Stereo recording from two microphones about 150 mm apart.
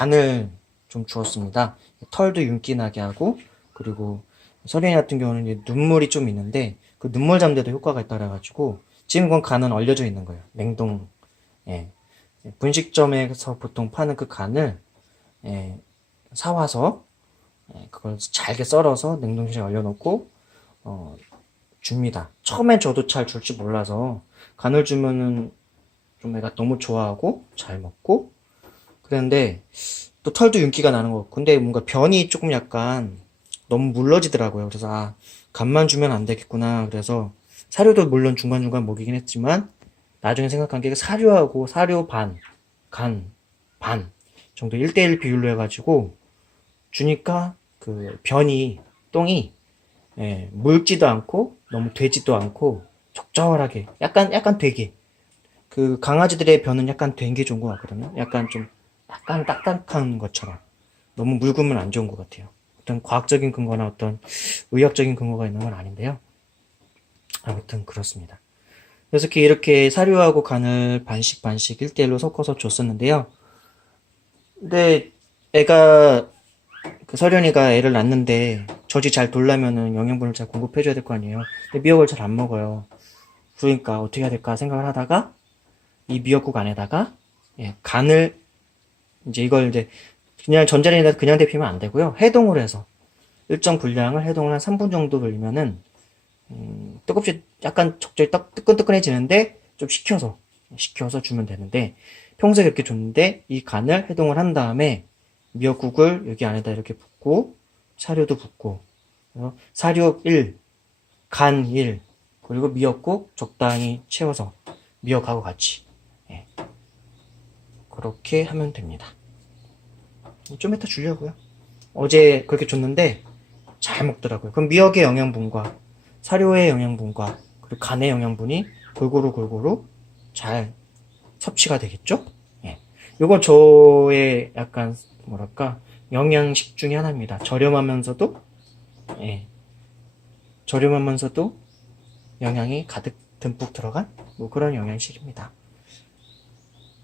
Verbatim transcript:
안을 좀 주었습니다. 털도 윤기나게 하고, 그리고 서린이 같은 경우는 이제 눈물이 좀 있는데 그 눈물 잠재도 효과가 있다 그래가지고 지금 건 간은 얼려져 있는 거예요. 냉동. 예. 분식점에서 보통 파는 그 간을 예, 사와서 예, 그걸 잘게 썰어서 냉동실에 얼려놓고 어, 줍니다. 처음엔 저도 잘 줄지 몰라서 간을 주면은 좀 애가 너무 좋아하고 잘 먹고 그랬는데 또 털도 윤기가 나는 것 같고 근데 뭔가 변이 조금 약간 너무 물러지더라고요. 그래서 아 간만 주면 안 되겠구나. 그래서 사료도 물론 중간중간 먹이긴 했지만 나중에 생각한 게 사료하고 사료 반, 간 반 정도 일 대 일 비율로 해가지고 주니까 그 변이, 똥이 예, 묽지도 않고 너무 되지도 않고 적절하게 약간 약간 되게 그 강아지들의 변은 약간 된 게 좋은 것 같거든요. 약간 좀 약간 딱딱한 것처럼 너무 묽으면 안 좋은 것 같아요. 어떤 과학적인 근거나 어떤 의학적인 근거가 있는 건 아닌데요. 아무튼 그렇습니다. 그래서 이렇게 사료하고 간을 반씩 반씩 일 대 일로 섞어서 줬었는데요. 근데 애가 그 서련이가 애를 낳는데 젖이 잘 돌려면은 영양분을 잘 공급해줘야 될 거 아니에요. 근데 미역을 잘 안 먹어요. 그러니까 어떻게 해야 될까 생각을 하다가 이 미역국 안에다가 예, 간을 이제 이걸 이제 그냥 전자레인지에다 그냥 데피면 안 되고요. 해동을 해서 일정 분량을 해동을 한 삼 분 정도 돌리면은 음, 뜨겁지 약간 적절히 떡, 뜨끈뜨끈해지는데 좀 식혀서 식혀서 주면 되는데 평소에 그렇게 줬는데 이 간을 해동을 한 다음에 미역국을 여기 안에다 이렇게 붓고 사료도 붓고 사료 일, 간 일, 그리고 미역국 적당히 채워서 미역하고 같이 예. 그렇게 하면 됩니다. 좀 이따 주려고요. 어제 그렇게 줬는데 잘 먹더라고요. 그럼 미역의 영양분과 사료의 영양분과 그리고 간의 영양분이 골고루 골고루 잘 섭취가 되겠죠? 예. 요건 저의 약간 뭐랄까 영양식 중에 하나입니다. 저렴하면서도 예. 저렴하면서도 영양이 가득 듬뿍 들어간 뭐 그런 영양식입니다.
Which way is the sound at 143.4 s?
5° left (ahead or behind).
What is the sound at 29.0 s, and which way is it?
Speech, 20° left (ahead or behind).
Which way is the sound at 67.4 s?
5° right (ahead or behind).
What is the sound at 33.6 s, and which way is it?
Speech, 5° left (ahead or behind).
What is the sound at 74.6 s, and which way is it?
Speech, 10° right (ahead or behind).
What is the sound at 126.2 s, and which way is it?
Speech, 15° right (ahead or behind).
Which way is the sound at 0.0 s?
5° right (ahead or behind).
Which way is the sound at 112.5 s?
15° right (ahead or behind).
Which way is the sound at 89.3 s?
5° right (ahead or behind).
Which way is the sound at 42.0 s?
5° right (ahead or behind).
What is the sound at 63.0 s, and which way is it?
Speech, 5° right (ahead or behind).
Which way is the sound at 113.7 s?
5° right (ahead or behind).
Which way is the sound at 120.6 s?
15° right (ahead or behind).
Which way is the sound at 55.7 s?
Centre (ahead or behind).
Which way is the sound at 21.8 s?
5° right (ahead or behind).